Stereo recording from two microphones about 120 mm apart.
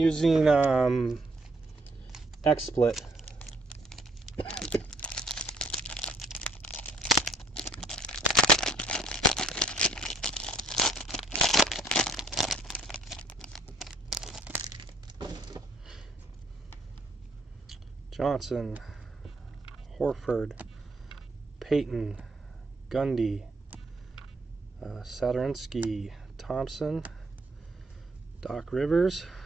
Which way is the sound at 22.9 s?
Centre (ahead or behind).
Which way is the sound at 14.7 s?
35° right (ahead or behind).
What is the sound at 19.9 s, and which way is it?
Speech, centre (ahead or behind).